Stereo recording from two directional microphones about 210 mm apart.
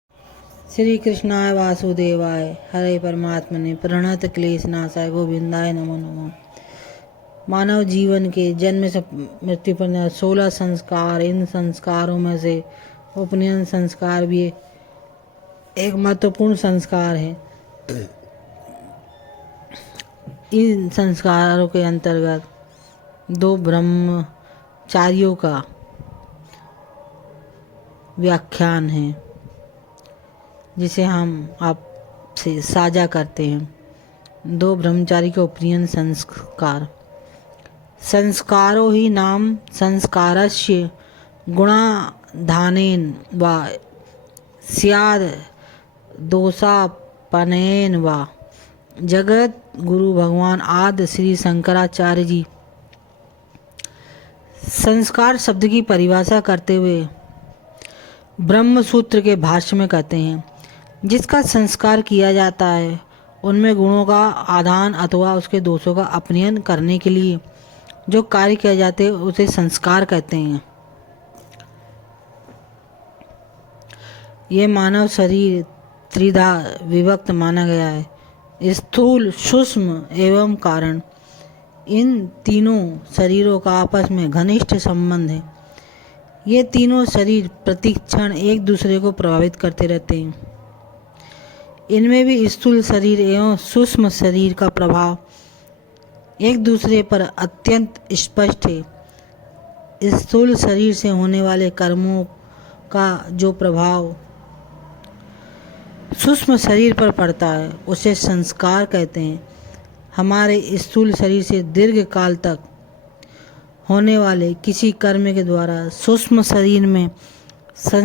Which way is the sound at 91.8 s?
50° left (ahead or behind).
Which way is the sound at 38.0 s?
50° left (ahead or behind).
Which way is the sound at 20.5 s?
50° left (ahead or behind).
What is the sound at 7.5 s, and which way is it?
A man's voice, 45° left (ahead or behind).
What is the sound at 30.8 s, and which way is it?
A woman's voice, 50° left (ahead or behind).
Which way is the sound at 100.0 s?
50° left (ahead or behind).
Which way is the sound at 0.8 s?
45° left (ahead or behind).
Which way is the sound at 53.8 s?
50° left (ahead or behind).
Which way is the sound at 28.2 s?
50° left (ahead or behind).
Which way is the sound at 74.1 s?
45° left (ahead or behind).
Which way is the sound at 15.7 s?
50° left (ahead or behind).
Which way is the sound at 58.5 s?
50° left (ahead or behind).